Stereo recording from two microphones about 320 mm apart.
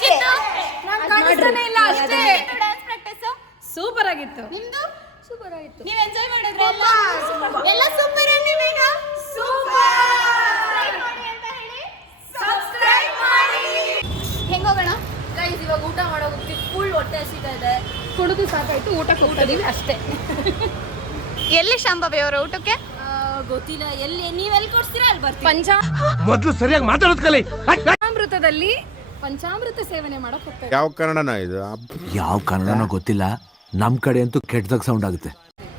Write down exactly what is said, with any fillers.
Super ಆಗಿತ್ತು. ನಿಮ್ದು super ಆಗಿತ್ತು. ನೀವು ಎಂಜಾಯ್ ಮಾಡಿದ್ರೆ ಎಲ್ಲ ಎಲ್ಲ ಸೂಪರ್ ಅನ್ನಿ ಬೇಗ ಸೂಪರ್ ಮಾಡಿ ಅಂತ ಹೇಳಿ ಸಬ್ಸ್ಕ್ರೈಬ್ ಮಾಡಿ. ಹೆಂಗ ಹೋಗೋಣ ಗೈಸ್? ಇವಾಗ ಊಟ ಮಾಡೋಕೆ ಫುಲ್ ಹೊಟ್ಟೆ ಹಸಿತಾ ಇದೆ. ಕುಡಿದು ಸಾಕಾಯ್ತು, ಊಟಕ್ಕೆ ಹೋಗ್ತಾ ಇದೀವಿ ಅಷ್ಟೇ. ಎಲ್ಲಿ ಶಾಂಭವಿ ಅವರ ಊಟಕ್ಕೆ? ಗೊತ್ತಿಲ್ಲ. ಎಲ್ಲಿ ನೀವೆಲ್ಲಿ ಕೊಡ್ತೀರಾ ಅಲ್ಲಿ ಬರ್ತೀವಿ. ಪಂಚಾ ಮೊದಲು ಸರಿಯಾಗಿ ಮಾತಾಡೋದು ಕಲಿ. ಪಂಚಾಮೃತದಲ್ಲಿ ಪಂಚಾಮೃತ ಸೇವನೆ ಮಾಡಕ್ ಹೋಗ್ತಾರೆ. ಯಾವ ಕನ್ನಡನ ಇದು? ಯಾವ ಕನ್ನಡನೋ ಗೊತ್ತಿಲ್ಲ. ನಮ್ ಕಡೆ ಅಂತೂ ಕೆಟ್ಟದಾಗ ಸೌಂಡ್ ಆಗುತ್ತೆ.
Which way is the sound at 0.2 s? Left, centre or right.
Centre.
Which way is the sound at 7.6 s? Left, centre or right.
Centre.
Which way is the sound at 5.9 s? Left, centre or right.
Centre.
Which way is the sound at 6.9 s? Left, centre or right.
Centre.